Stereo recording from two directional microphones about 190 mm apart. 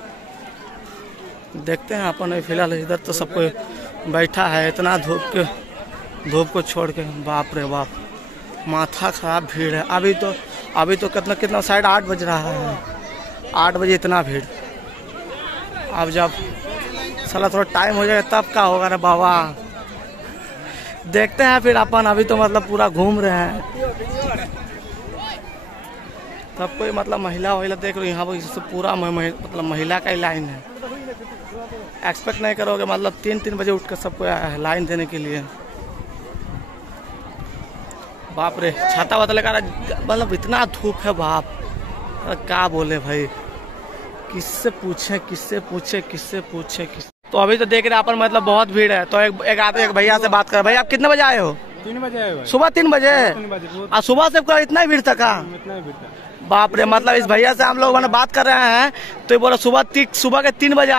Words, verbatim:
देखते हैं अपन फिलहाल इधर तो सब कोई बैठा है, इतना धूप के धूप को छोड़ के बाप रे बाप माथा खराब भीड़ है। अभी तो अभी तो कितना कितना साढ़े आठ बज रहा है, आठ बजे इतना भीड़। अब जब साला थोड़ा टाइम हो जाएगा तब क्या होगा ना बाबा, देखते हैं फिर अपन। अभी तो मतलब पूरा घूम रहे हैं, सब कोई मतलब महिला वहिला देख लो यहाँ पर पूरा मतलब महिला का ही लाइन है। एक्सपेक्ट नहीं करोगे मतलब तीन तीन बजे उठ कर सबको आया है लाइन देने के लिए। बाप रे छाता वाता लगा मतलब इतना धूप है बाप, क्या बोले भाई, किससे पूछे किससे पूछे किससे पूछे किस। तो अभी तो देख रहे हैं अपन मतलब बहुत भीड़ है। तो एक एक आते एक भैया से बात कर, भाई आप कितने बजे आए हो? तीन बजे आए, सुबह तीन बजे। और सुबह से इतना ही भीड़ था का? बाप रे मतलब इस भैया से हम लोग बात कर रहे हैं तो बोला सुबह सुबह के तीन बजे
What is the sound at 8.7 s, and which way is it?
A man's voice, 5° right (ahead or behind).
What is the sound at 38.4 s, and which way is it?
Speech, 5° right (ahead or behind).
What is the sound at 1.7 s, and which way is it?
A man's voice, centre (ahead or behind).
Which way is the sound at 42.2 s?
10° left (ahead or behind).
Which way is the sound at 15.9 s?
5° right (ahead or behind).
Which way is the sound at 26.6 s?
10° left (ahead or behind).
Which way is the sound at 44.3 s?
20° left (ahead or behind).